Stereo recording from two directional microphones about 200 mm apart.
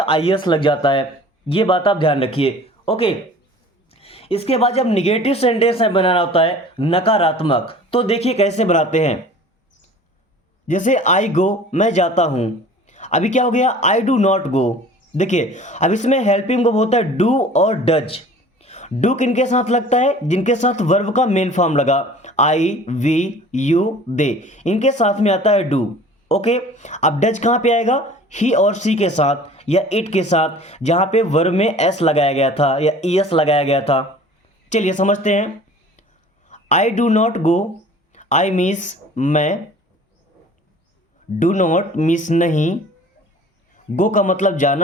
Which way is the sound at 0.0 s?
25° left (ahead or behind).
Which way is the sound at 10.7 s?
40° left (ahead or behind).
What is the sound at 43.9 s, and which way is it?
Speech, 40° left (ahead or behind).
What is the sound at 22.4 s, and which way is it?
Speech, 35° left (ahead or behind).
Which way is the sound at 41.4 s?
40° left (ahead or behind).